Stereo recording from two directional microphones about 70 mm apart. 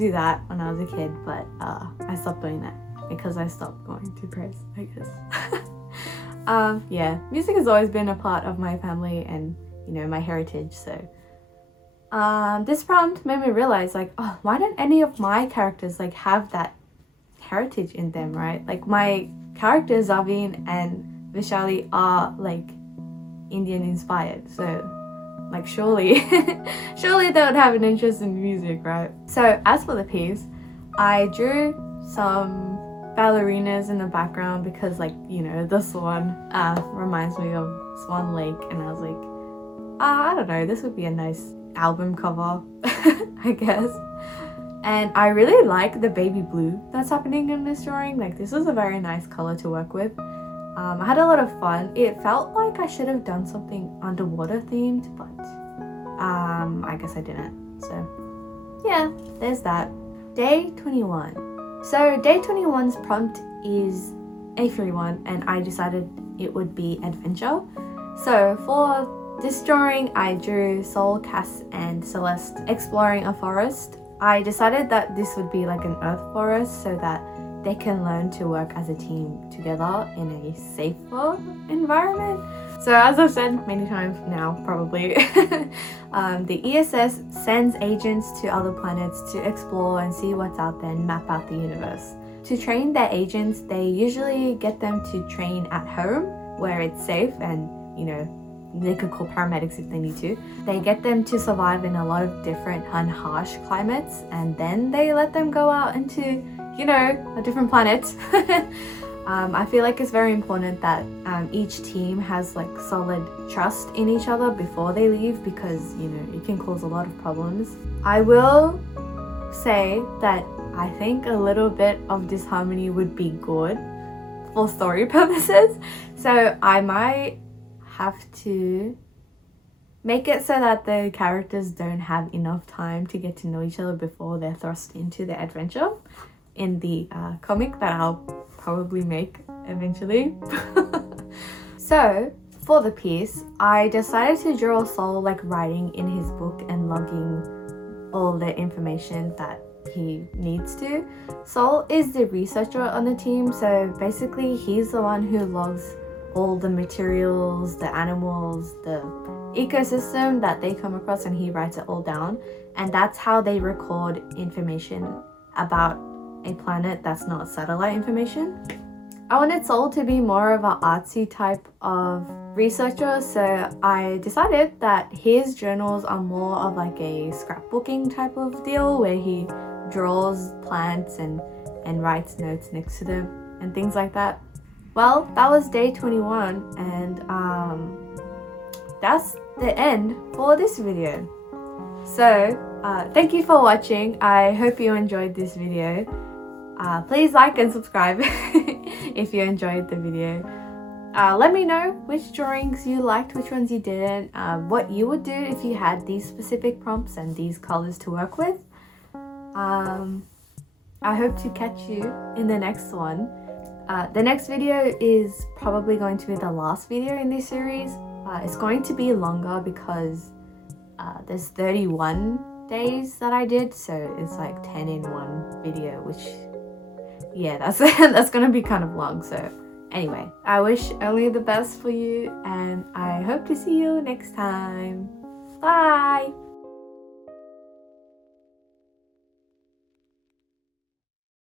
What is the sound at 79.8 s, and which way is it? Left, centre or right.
A woman's voice, left.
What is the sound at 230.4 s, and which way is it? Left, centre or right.
Speech, left.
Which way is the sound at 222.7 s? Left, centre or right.
Left.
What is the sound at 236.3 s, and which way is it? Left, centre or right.
Music, centre.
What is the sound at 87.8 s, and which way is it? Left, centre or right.
Speech, left.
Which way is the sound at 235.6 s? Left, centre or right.
Left.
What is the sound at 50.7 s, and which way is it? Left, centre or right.
A woman's voice, left.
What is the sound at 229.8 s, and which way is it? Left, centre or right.
Speech, left.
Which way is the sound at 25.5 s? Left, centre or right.
Left.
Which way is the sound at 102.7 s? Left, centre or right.
Left.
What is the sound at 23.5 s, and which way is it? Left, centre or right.
A woman's voice, left.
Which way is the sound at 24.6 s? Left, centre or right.
Left.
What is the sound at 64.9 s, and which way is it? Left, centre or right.
A woman's voice, left.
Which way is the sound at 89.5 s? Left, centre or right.
Centre.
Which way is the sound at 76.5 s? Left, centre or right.
Left.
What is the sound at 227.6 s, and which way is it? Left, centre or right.
Speech, left.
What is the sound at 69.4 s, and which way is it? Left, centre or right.
A woman's voice, left.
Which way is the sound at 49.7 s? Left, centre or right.
Left.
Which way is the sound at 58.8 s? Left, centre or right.
Left.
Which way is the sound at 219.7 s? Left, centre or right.
Left.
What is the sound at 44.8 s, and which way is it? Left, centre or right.
A woman's voice, left.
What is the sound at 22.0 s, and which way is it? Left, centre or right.
Music, left.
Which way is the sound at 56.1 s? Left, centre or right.
Left.